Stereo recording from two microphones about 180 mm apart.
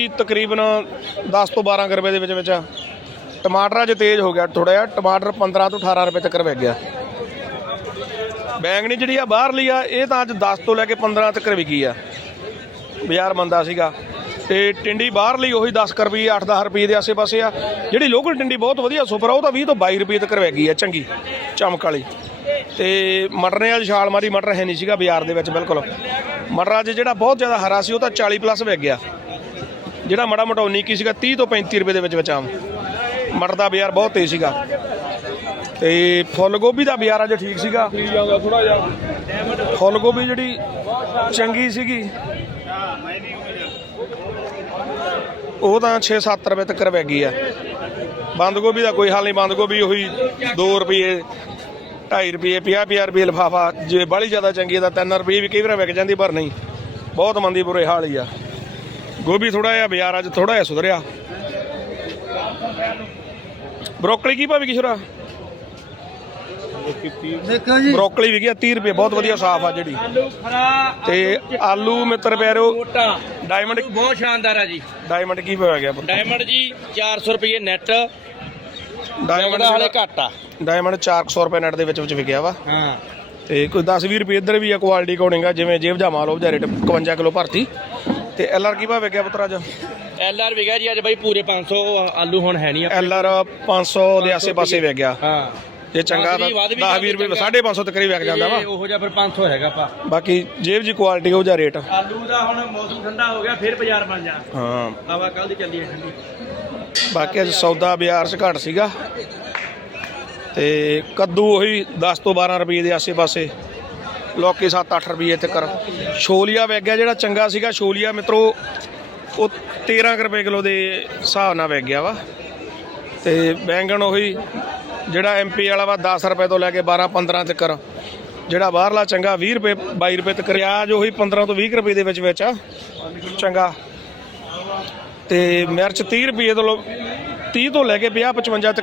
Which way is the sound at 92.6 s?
70° right (ahead or behind).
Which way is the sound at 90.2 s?
40° right (ahead or behind).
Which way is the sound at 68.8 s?
10° right (ahead or behind).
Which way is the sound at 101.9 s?
35° left (ahead or behind).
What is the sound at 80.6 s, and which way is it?
A man's voice, centre (ahead or behind).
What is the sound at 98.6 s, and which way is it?
A man's voice, 90° right.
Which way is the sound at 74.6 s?
Centre (ahead or behind).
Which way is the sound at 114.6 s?
Centre (ahead or behind).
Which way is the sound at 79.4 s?
40° right (ahead or behind).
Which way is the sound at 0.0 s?
Centre (ahead or behind).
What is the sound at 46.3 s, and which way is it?
A man's voice, centre (ahead or behind).